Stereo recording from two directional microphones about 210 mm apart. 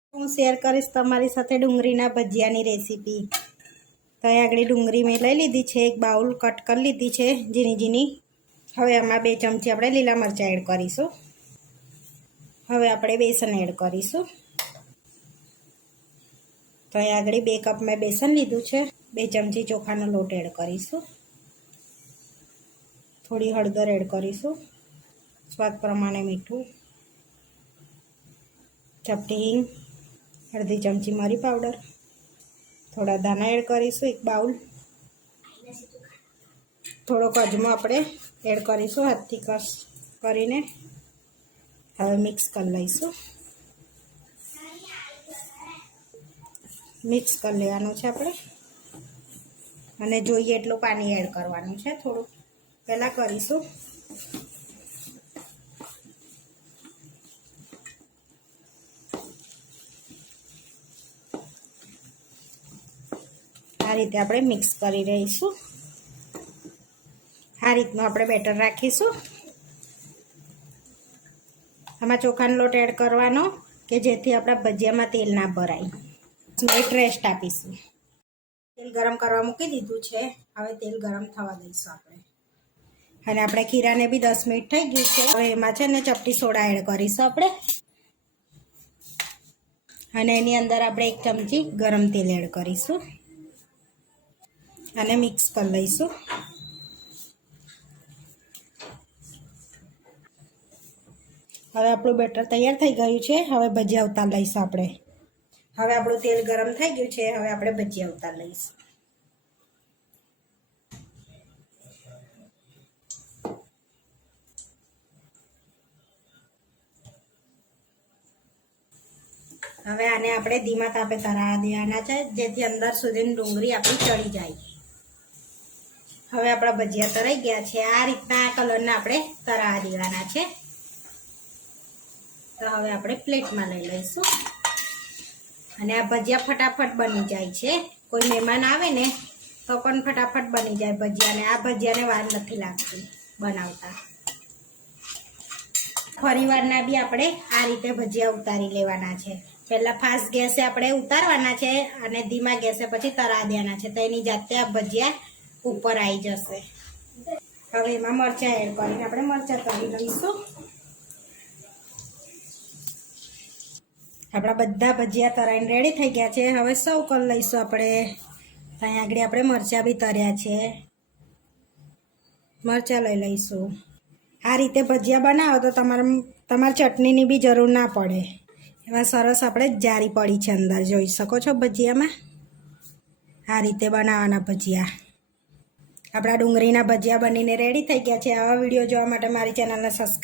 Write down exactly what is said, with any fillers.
હું શેર કરીશ તમારી સાથે ડુંગળીના ભજીયાની રેસીપી। તો અહીં આગળ ડુંગળી મેં લઈ લીધી છે, એક બાઉલ કટ કરી લીધી છે ઝીણી ઝીણી। હવે આમાં બે ચમચી આપણે લીલા મરચાં એડ કરીશું। હવે આપણે બેસન એડ કરીશું। તો અહીં આગળ બે કપ મેં બેસન લીધું છે, બે ચમચી ચોખાનો લોટ એડ કરીશું। થોડી હળદર એડ કરીશું, સ્વાદ પ્રમાણે મીઠું, ચપટી હિંગ, અડધી ચમચી મરી પાવડર, થોડા ધાણા એડ કરીશું એક બાઉલ, થોડોક અજમો આપણે એડ કરીશું હાથથી ક્રશ કરીને। હવે મિક્સ કરી લઈશું, મિક્સ કરી લેવાનું છે આપણે અને જોઈએ એટલું પાણી એડ કરવાનું છે, થોડું પહેલાં કરીશું। આ રીતે આપણે મિક્સ કરી રહીશું, આ રીતનું આપણે બેટર રાખીશું। આમાં ચોખાનો લોટ એડ કરવાનો કે જેથી આપણા ભજીયામાં તેલ ના ભરાય। મિનિટ રેસ્ટ આપીશું। તેલ ગરમ કરવા મૂકી દીધું છે, હવે તેલ ગરમ થવા દઈશું આપણે। અને આપણે ખીરાને બી દસ મિનિટ થઈ ગઈ છે, હવે એમાં છે ને ચપટી સોડા એડ કરીશું આપણે અને એની અંદર આપણે એક ચમચી ગરમ તેલ એડ કરીશું અને મિક્સ કરી લઈશું। હવે આપણું બેટર તૈયાર થઈ ગયું છે, હવે ભજીયા ઉતાર લઈશું આપણે। હવે આપણું તેલ ગરમ થઈ ગયું છે, હવે આપણે ભજીયા ઉતાર લઈશું। હવે આને આપણે ધીમા તાપે તળાવવા દેવાના છે, જેથી અંદર સુધી ડુંગળી આપણી ચડી જાય। હવે આપણા ભજીયા તળાઈ ગયા છે, આ રીતના આ કલરના આપણે તળાવવા દેવાના છે। તો હવે આપણે પ્લેટમાં લઈ લઈશું અને આ ભજીયા ફટાફટ બની જાય છે। કોઈ મહેમાન આવે ને તો પણ ફટાફટ બની જાય ભજીયાને, આ ભજીયાને વાર નથી લાગતી બનાવતા। ફરીવારના બી આપણે આ રીતે ભજીયા ઉતારી લેવાના છે। પહેલાં ફાસ્ટ ગેસે આપણે ઉતારવાના છે અને ધીમા ગેસે પછી તળાવી દેવાના છે, તો એની જાતે આ ભજીયા ઉપર આવી જશે। હવે એમાં મરચાં એડ કરીને આપણે મરચાં તળી લઈશું। આપણા બધા ભજીયા તળાઈને રેડી થઈ ગયા છે, હવે સર્વ કરી લઈશું આપણે। ત્યાં આગળ આપણે મરચાં બી તળ્યા છે, મરચાં લઈ લઈશું। આ રીતે ભજીયા બનાવો તો તમારે તમારે ચટણીની બી જરૂર ના પડે, એવા સરસ આપણે જારી પડી છે અંદર, જોઈ શકો છો ભજીયામાં। આ રીતે બનાવવાના ભજીયા। આપણા ડુંગળીના ભજીયા બનીને રેડી થઈ ગયા છે। આવા વિડીયો જોવા માટે મારી ચેનલને સબસ્ક્રાઈબ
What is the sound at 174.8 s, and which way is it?
A woman's voice, 50° right (ahead or behind).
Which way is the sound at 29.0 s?
35° right (ahead or behind).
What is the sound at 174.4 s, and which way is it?
A woman's voice, 35° right (ahead or behind).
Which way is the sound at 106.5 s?
45° right (ahead or behind).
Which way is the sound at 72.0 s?
55° right (ahead or behind).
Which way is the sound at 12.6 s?
40° right (ahead or behind).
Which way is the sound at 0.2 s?
45° right (ahead or behind).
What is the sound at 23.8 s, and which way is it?
A woman's voice, 30° right (ahead or behind).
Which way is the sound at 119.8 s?
50° right (ahead or behind).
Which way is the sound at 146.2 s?
45° right (ahead or behind).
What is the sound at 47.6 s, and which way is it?
Speech, 40° right (ahead or behind).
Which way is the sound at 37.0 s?
45° right (ahead or behind).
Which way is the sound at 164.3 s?
45° right (ahead or behind).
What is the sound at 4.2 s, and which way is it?
Speech, 50° right (ahead or behind).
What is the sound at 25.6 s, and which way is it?
Speech, 40° right (ahead or behind).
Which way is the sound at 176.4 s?
40° right (ahead or behind).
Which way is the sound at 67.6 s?
55° right (ahead or behind).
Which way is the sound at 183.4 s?
60° right (ahead or behind).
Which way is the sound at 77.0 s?
35° right (ahead or behind).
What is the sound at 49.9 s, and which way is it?
A woman's voice, 45° right (ahead or behind).